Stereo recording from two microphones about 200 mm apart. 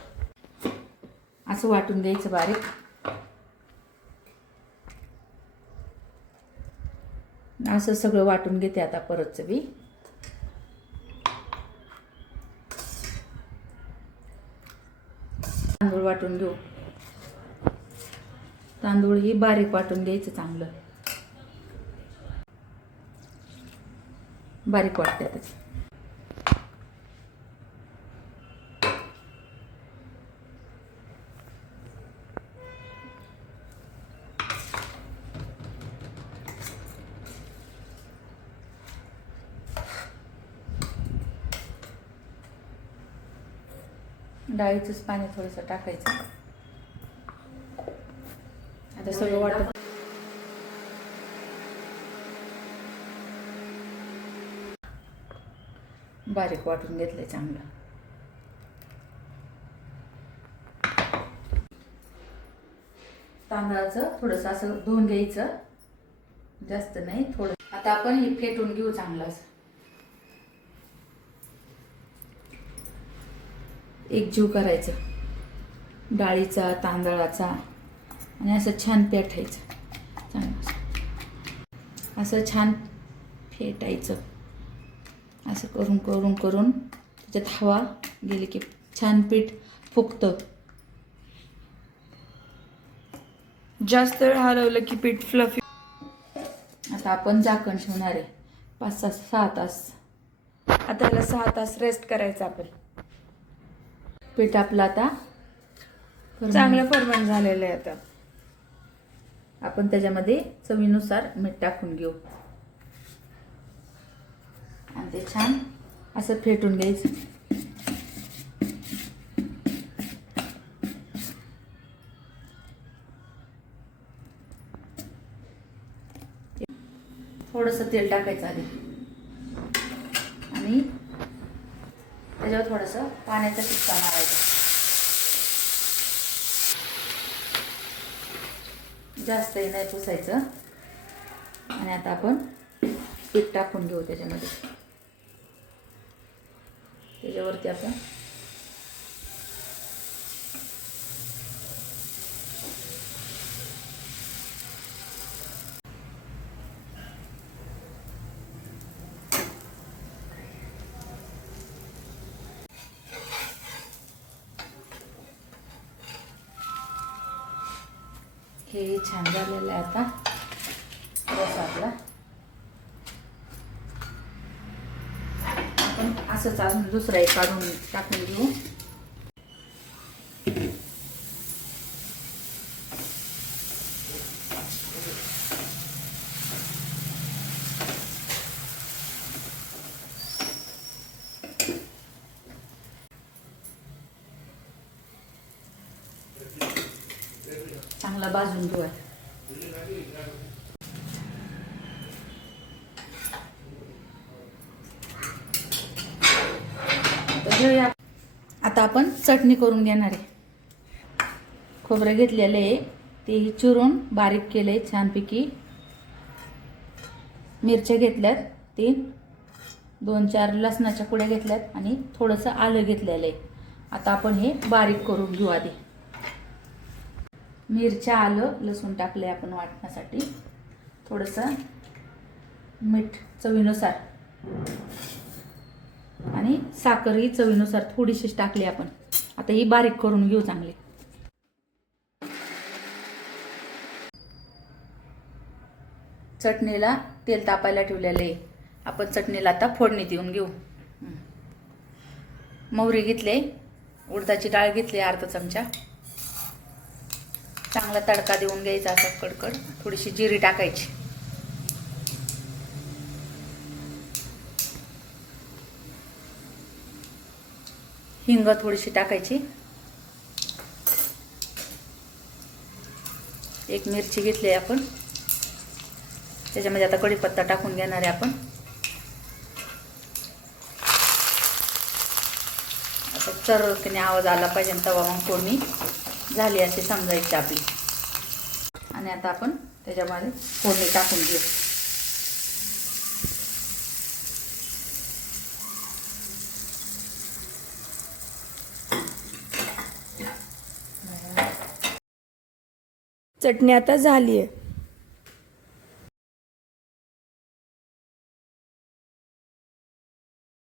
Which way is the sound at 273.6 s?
5° left (ahead or behind).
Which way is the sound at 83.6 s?
30° right (ahead or behind).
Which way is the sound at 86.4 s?
30° right (ahead or behind).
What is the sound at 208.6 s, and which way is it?
A woman's voice, 30° right (ahead or behind).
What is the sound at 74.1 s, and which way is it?
Speech, 30° right (ahead or behind).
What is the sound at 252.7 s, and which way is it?
Speech, 5° left (ahead or behind).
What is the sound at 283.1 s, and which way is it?
Speech, 5° left (ahead or behind).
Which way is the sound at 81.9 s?
30° right (ahead or behind).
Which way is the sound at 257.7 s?
5° left (ahead or behind).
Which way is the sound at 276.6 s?
10° left (ahead or behind).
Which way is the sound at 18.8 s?
30° right (ahead or behind).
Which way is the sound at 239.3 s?
30° right (ahead or behind).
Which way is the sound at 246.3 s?
20° left (ahead or behind).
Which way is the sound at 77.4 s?
25° right (ahead or behind).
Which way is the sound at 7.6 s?
40° left (ahead or behind).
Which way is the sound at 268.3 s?
10° left (ahead or behind).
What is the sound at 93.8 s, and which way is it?
A woman's voice, 5° left (ahead or behind).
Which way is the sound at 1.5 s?
25° left (ahead or behind).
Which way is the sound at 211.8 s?
30° right (ahead or behind).